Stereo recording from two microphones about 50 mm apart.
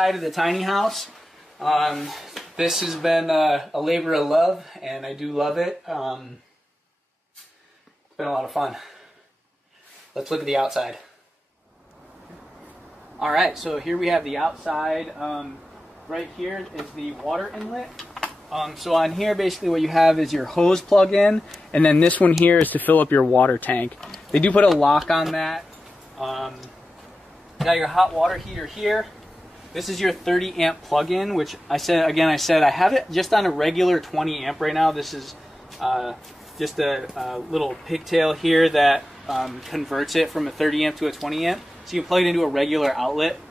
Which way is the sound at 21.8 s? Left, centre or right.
Left.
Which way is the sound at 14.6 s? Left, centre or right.
Centre.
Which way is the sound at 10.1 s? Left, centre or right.
Centre.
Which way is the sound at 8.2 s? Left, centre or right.
Centre.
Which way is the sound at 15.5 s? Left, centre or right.
Centre.